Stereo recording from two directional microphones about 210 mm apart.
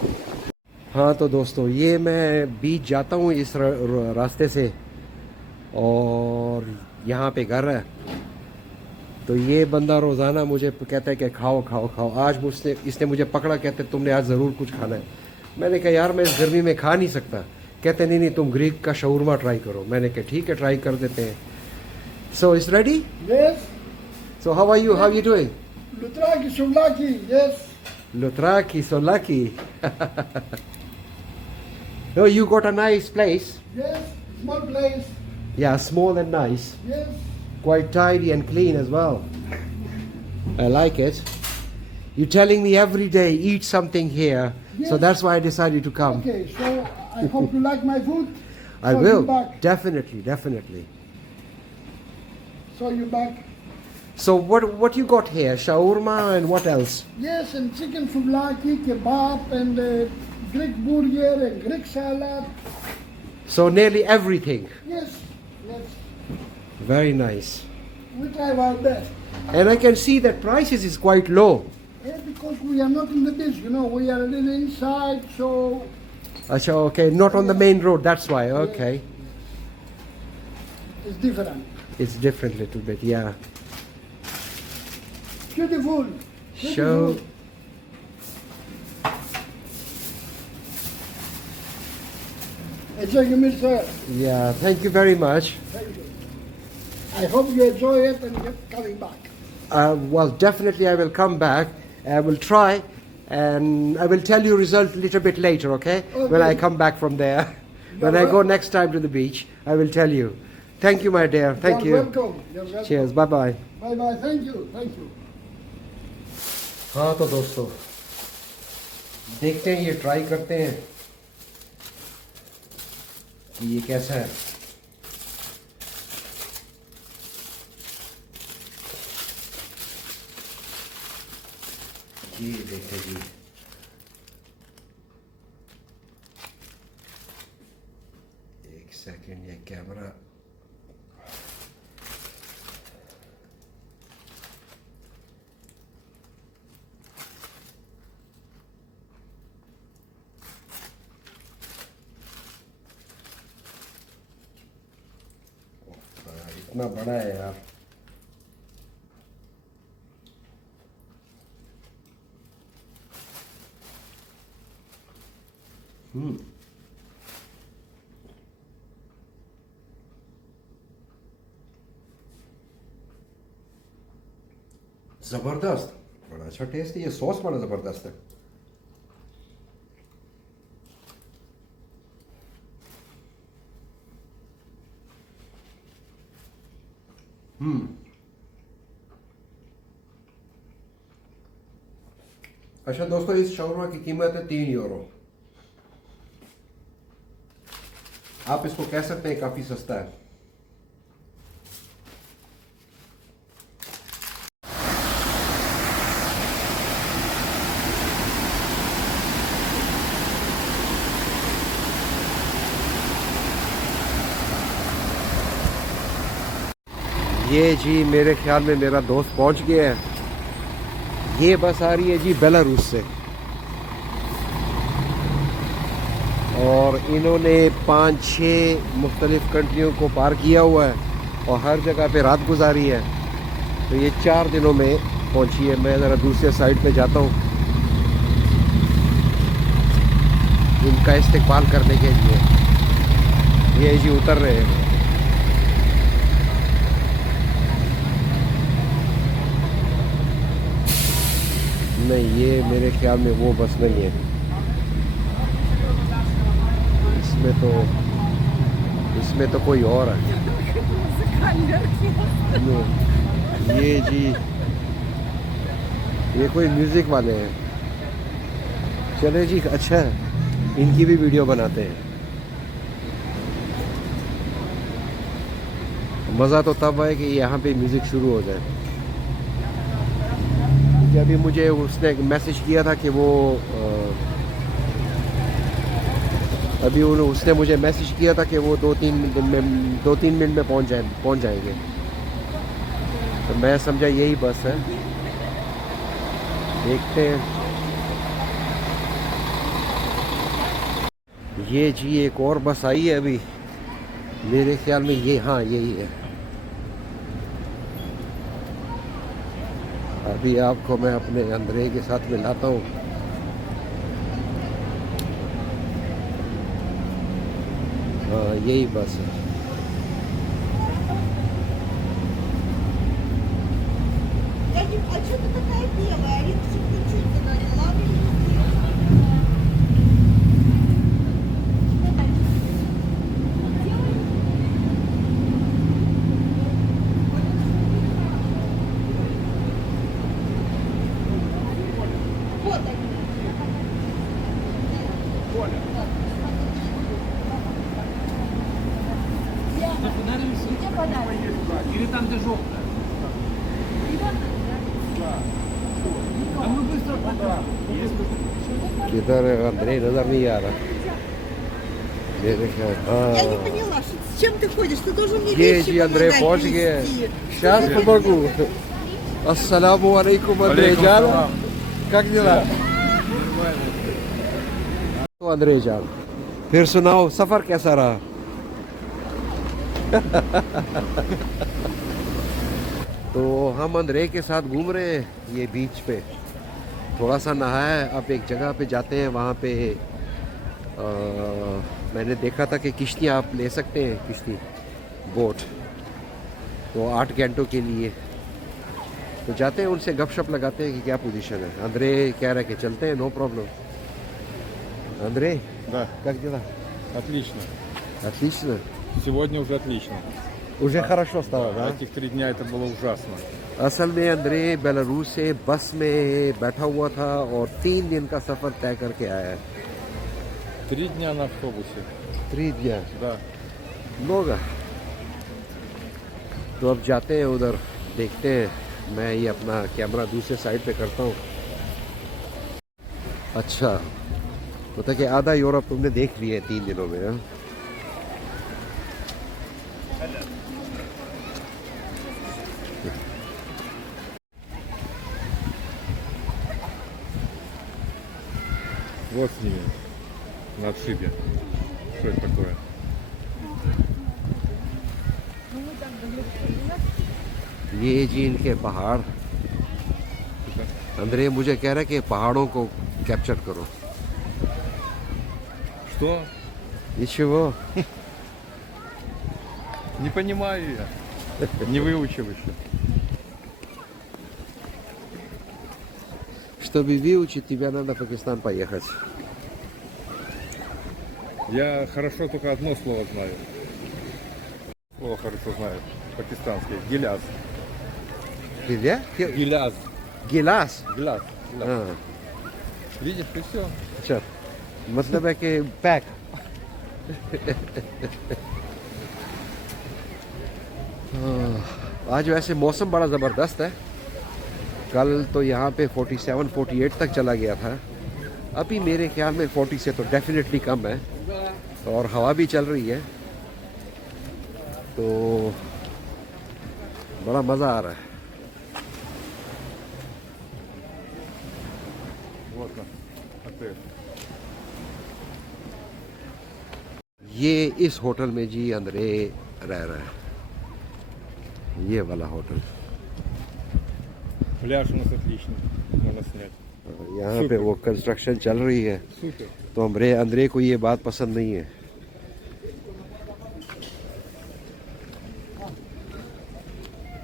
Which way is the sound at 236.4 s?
15° right (ahead or behind).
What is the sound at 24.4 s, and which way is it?
Speech, 15° right (ahead or behind).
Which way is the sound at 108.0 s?
10° right (ahead or behind).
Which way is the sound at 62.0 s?
Centre (ahead or behind).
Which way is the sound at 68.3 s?
15° left (ahead or behind).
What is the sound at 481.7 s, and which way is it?
Speech, 50° right (ahead or behind).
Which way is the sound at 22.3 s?
15° right (ahead or behind).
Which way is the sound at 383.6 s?
Centre (ahead or behind).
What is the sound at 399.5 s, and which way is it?
Speech, centre (ahead or behind).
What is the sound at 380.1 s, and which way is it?
Speech, 10° right (ahead or behind).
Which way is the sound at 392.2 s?
5° right (ahead or behind).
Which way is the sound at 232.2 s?
15° right (ahead or behind).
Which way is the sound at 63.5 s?
10° right (ahead or behind).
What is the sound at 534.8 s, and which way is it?
Speech, 35° right (ahead or behind).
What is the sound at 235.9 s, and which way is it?
Speech, 5° right (ahead or behind).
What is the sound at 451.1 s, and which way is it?
Speech, 50° right (ahead or behind).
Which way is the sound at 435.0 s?
20° left (ahead or behind).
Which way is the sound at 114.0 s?
20° right (ahead or behind).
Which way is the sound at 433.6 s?
20° left (ahead or behind).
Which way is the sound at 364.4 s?
50° left (ahead or behind).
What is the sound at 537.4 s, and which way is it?
Speech, 15° left (ahead or behind).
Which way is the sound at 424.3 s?
10° left (ahead or behind).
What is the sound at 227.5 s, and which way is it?
Speech, 20° right (ahead or behind).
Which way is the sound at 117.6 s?
5° left (ahead or behind).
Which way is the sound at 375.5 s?
20° right (ahead or behind).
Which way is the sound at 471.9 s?
5° right (ahead or behind).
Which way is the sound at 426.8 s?
10° left (ahead or behind).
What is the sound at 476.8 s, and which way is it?
Speech, 25° right (ahead or behind).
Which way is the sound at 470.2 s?
5° right (ahead or behind).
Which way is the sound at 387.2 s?
Centre (ahead or behind).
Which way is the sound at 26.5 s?
Centre (ahead or behind).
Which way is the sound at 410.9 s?
10° left (ahead or behind).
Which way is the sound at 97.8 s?
10° right (ahead or behind).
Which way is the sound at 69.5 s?
20° right (ahead or behind).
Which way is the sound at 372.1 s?
25° left (ahead or behind).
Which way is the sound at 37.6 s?
20° right (ahead or behind).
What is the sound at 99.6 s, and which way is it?
A man's voice, 15° right (ahead or behind).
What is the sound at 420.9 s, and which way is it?
Speech, 25° right (ahead or behind).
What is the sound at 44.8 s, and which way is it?
Speech, 20° right (ahead or behind).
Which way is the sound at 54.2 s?
Centre (ahead or behind).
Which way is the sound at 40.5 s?
30° right (ahead or behind).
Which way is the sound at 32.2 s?
25° right (ahead or behind).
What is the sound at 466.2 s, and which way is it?
Speech, 55° right (ahead or behind).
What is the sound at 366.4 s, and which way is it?
Speech, 5° left (ahead or behind).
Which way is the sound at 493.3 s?
25° right (ahead or behind).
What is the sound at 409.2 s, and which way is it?
Speech, 30° right (ahead or behind).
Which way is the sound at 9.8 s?
30° right (ahead or behind).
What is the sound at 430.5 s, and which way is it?
A man's voice, 20° left (ahead or behind).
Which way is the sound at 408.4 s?
15° left (ahead or behind).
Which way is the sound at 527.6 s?
Centre (ahead or behind).